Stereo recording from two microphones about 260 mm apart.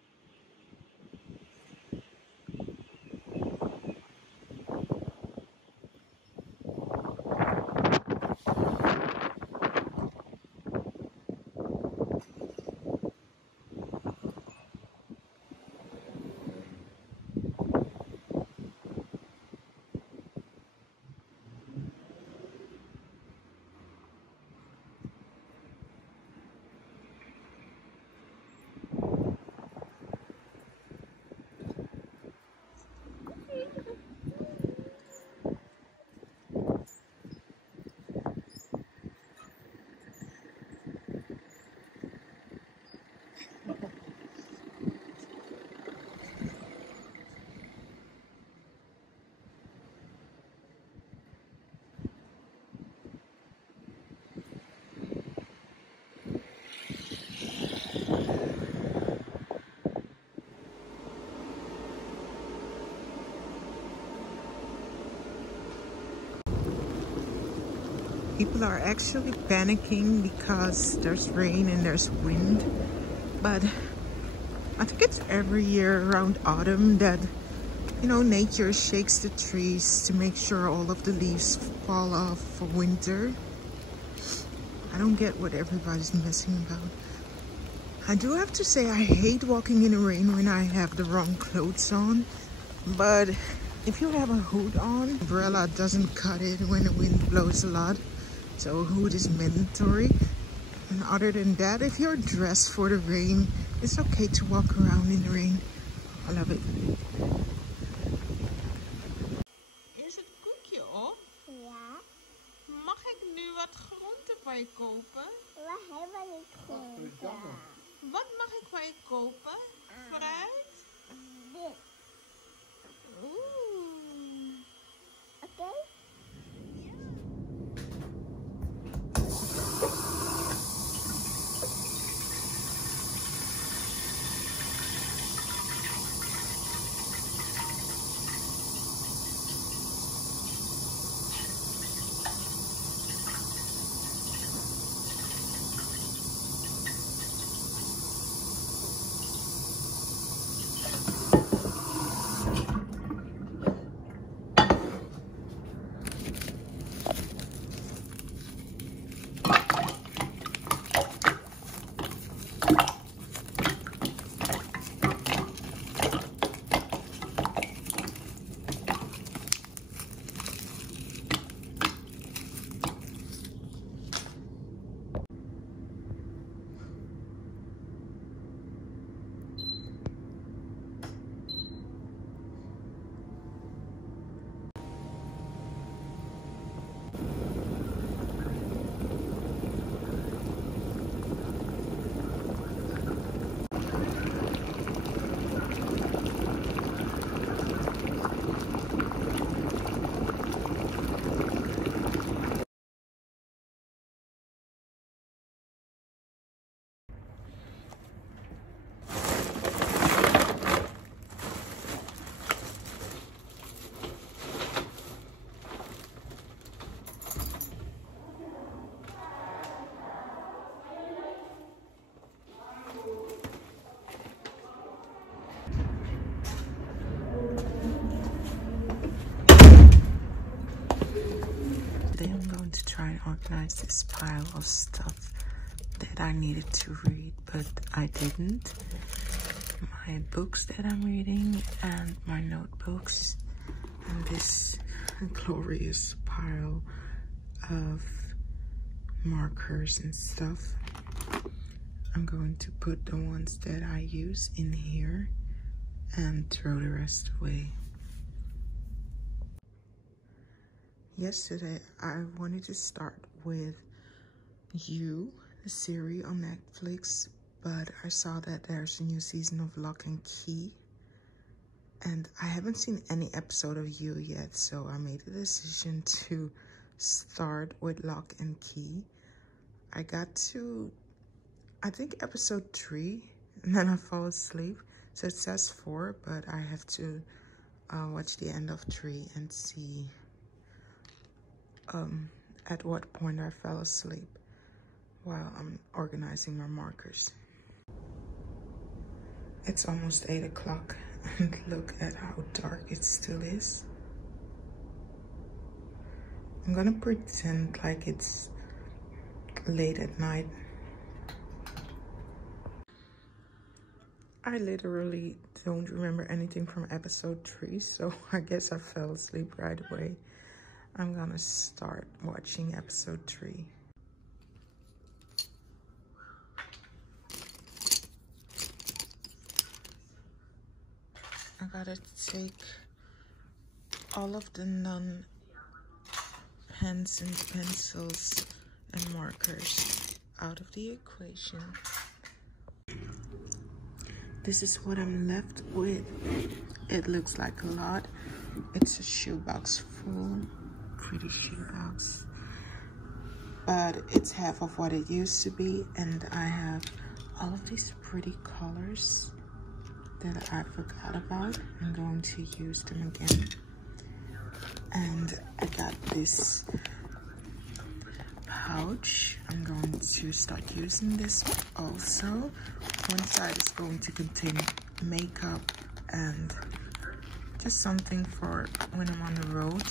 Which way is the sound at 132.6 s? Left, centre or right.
Centre.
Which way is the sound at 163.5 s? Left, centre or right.
Centre.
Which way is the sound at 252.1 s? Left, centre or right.
Centre.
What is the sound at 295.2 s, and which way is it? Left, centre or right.
Speech, centre.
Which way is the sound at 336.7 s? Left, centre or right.
Left.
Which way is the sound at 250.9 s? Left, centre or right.
Centre.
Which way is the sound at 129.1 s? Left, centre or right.
Centre.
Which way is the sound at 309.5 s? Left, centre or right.
Centre.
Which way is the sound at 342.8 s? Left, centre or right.
Centre.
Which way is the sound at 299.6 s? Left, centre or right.
Centre.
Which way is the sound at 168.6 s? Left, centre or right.
Centre.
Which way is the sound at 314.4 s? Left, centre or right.
Centre.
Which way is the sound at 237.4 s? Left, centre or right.
Centre.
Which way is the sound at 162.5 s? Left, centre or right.
Centre.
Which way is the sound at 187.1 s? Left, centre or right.
Centre.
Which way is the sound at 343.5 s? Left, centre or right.
Centre.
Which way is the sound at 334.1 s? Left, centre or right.
Centre.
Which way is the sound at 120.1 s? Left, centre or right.
Left.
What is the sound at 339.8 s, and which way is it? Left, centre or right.
Speech, centre.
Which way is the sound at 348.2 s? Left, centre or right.
Centre.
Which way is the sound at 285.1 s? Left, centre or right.
Centre.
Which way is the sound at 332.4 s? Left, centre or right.
Centre.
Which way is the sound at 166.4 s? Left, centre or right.
Centre.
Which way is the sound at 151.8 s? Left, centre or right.
Centre.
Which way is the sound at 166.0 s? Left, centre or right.
Centre.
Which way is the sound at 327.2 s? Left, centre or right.
Centre.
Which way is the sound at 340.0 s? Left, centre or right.
Left.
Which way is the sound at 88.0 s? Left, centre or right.
Centre.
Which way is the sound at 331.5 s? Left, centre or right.
Centre.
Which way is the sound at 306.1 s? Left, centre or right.
Centre.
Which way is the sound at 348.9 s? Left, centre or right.
Centre.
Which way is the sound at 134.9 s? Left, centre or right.
Centre.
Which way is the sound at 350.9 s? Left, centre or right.
Centre.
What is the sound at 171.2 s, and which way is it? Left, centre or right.
Chopping, centre.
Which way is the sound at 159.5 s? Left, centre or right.
Centre.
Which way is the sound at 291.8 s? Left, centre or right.
Centre.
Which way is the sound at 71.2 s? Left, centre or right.
Centre.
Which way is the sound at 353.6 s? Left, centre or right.
Centre.